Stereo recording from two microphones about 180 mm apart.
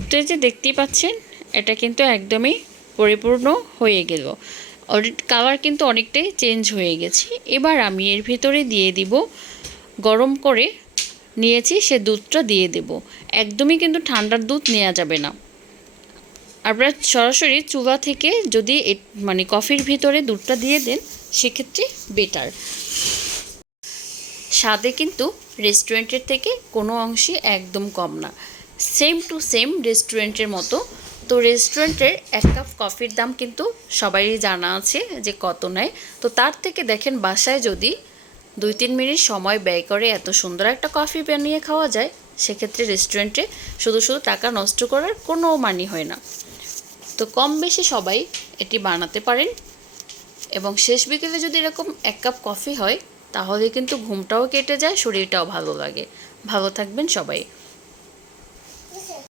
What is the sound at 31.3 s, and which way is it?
Speech, 15° right (ahead or behind).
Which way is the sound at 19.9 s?
5° right (ahead or behind).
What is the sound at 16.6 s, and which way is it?
Speech, 10° right (ahead or behind).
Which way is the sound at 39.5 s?
10° right (ahead or behind).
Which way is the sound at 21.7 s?
30° right (ahead or behind).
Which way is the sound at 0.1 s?
10° right (ahead or behind).